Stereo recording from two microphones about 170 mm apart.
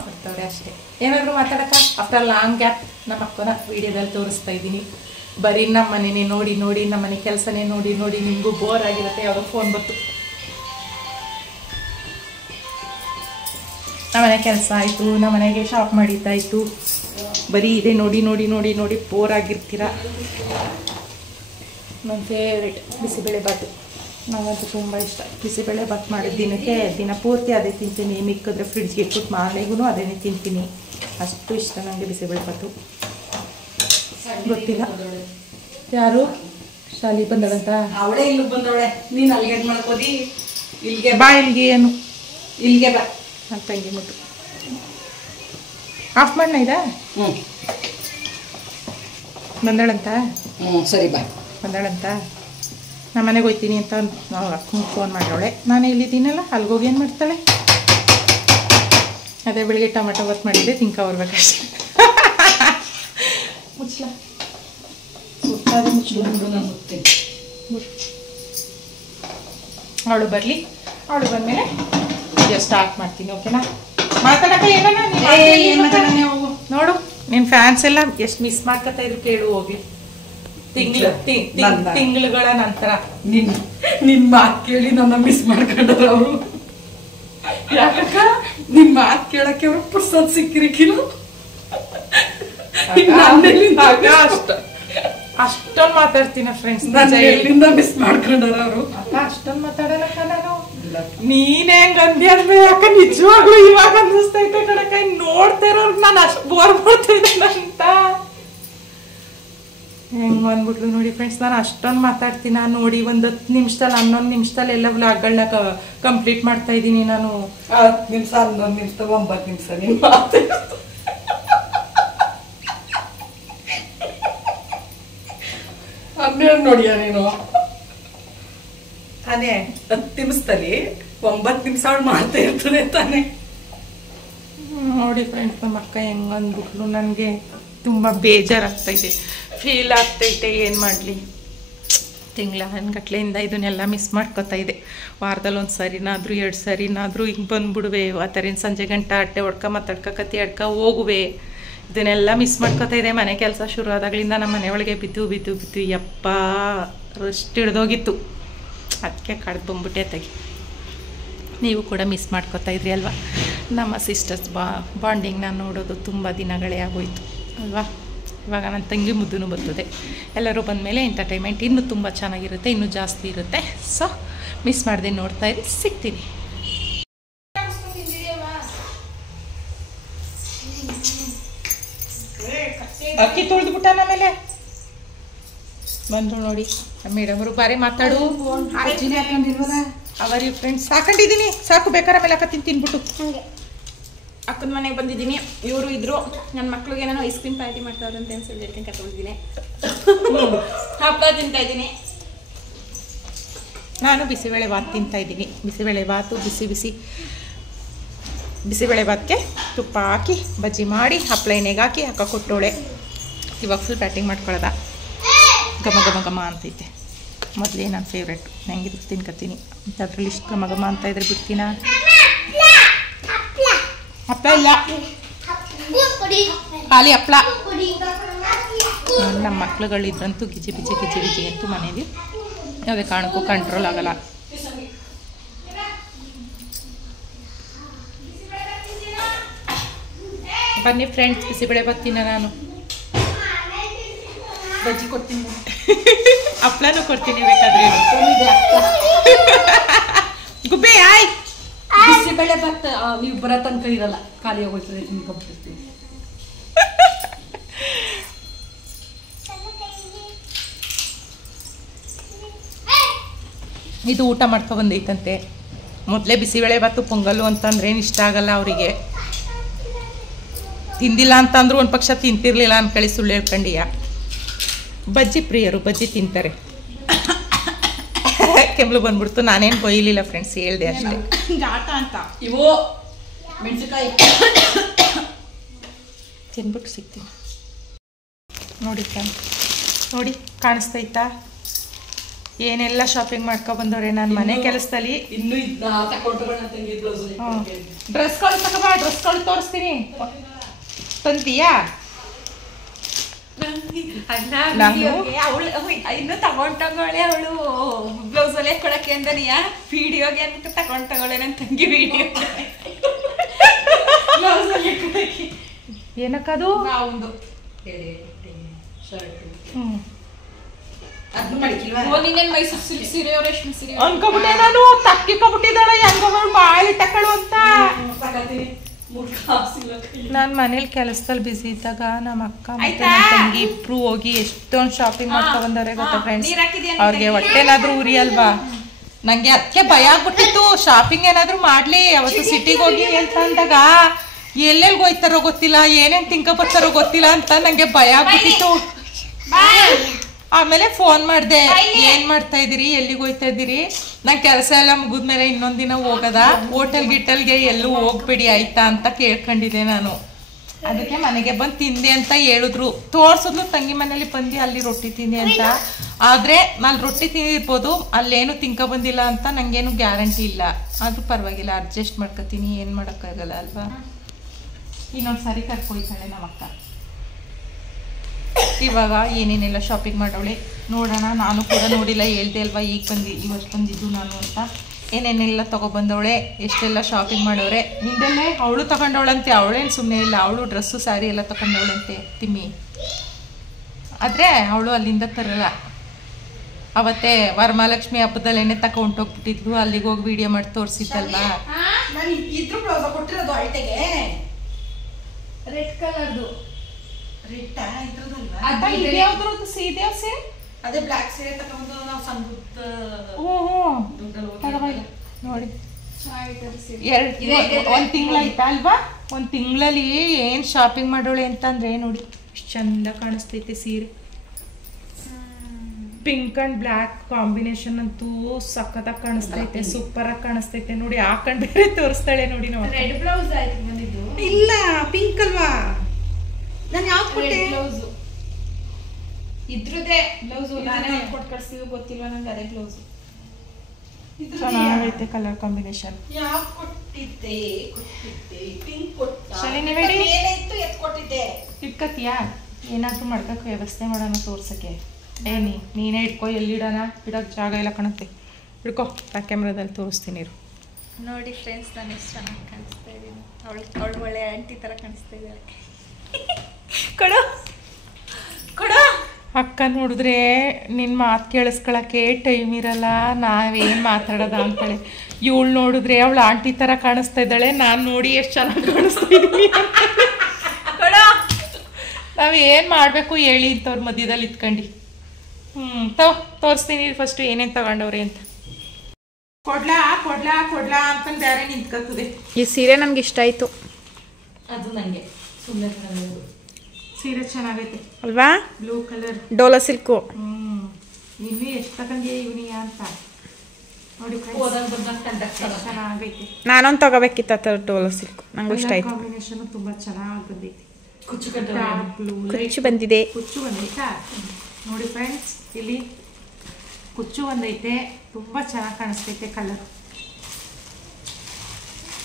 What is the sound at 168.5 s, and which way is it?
A man's voice, centre (ahead or behind).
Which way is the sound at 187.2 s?
75° left (ahead or behind).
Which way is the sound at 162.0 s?
10° right (ahead or behind).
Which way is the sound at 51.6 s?
5° right (ahead or behind).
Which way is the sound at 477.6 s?
30° left (ahead or behind).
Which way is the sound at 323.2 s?
25° right (ahead or behind).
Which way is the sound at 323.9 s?
15° right (ahead or behind).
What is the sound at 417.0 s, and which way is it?
A woman's voice, 20° left (ahead or behind).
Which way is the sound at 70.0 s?
5° left (ahead or behind).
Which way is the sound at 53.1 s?
15° right (ahead or behind).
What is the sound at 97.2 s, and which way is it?
A woman's voice, 10° left (ahead or behind).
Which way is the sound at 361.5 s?
15° left (ahead or behind).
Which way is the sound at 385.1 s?
15° left (ahead or behind).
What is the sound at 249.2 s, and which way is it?
Speech, 70° left (ahead or behind).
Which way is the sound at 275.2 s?
50° left (ahead or behind).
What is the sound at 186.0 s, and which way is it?
Speech, 35° left (ahead or behind).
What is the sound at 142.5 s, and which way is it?
A woman's voice, 5° left (ahead or behind).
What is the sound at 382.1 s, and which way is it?
Speech, 15° left (ahead or behind).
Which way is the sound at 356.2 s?
25° left (ahead or behind).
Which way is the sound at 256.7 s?
15° left (ahead or behind).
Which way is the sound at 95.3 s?
25° right (ahead or behind).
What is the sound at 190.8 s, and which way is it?
Speech, 65° left (ahead or behind).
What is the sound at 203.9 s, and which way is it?
A woman's voice, 25° left (ahead or behind).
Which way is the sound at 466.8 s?
25° right (ahead or behind).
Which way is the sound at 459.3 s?
15° left (ahead or behind).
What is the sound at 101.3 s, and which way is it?
Speech, 20° right (ahead or behind).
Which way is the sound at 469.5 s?
10° left (ahead or behind).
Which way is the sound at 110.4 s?
20° right (ahead or behind).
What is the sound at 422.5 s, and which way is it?
A woman's voice, 55° left (ahead or behind).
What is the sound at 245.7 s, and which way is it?
Speech, 80° left.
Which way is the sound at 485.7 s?
10° left (ahead or behind).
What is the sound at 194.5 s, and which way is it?
A woman's voice, 5° right (ahead or behind).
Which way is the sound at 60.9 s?
10° right (ahead or behind).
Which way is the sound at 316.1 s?
10° right (ahead or behind).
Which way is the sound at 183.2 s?
40° left (ahead or behind).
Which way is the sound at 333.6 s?
5° left (ahead or behind).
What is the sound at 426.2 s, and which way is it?
A woman's voice, 55° left (ahead or behind).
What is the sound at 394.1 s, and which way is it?
Speech, 20° left (ahead or behind).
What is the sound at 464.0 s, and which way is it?
Speech, 15° right (ahead or behind).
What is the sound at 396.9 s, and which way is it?
Speech, 15° left (ahead or behind).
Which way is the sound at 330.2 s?
10° left (ahead or behind).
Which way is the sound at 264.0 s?
20° left (ahead or behind).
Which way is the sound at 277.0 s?
10° right (ahead or behind).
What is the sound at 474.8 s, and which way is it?
A woman's voice, 10° left (ahead or behind).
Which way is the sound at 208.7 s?
10° left (ahead or behind).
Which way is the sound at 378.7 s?
15° left (ahead or behind).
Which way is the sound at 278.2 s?
15° left (ahead or behind).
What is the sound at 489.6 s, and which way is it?
Speech, 15° right (ahead or behind).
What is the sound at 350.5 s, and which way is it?
A woman's voice, 15° left (ahead or behind).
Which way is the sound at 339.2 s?
25° left (ahead or behind).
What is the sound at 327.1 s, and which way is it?
Speech, 10° right (ahead or behind).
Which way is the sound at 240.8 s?
75° left (ahead or behind).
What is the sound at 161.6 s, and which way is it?
A woman's voice, 5° left (ahead or behind).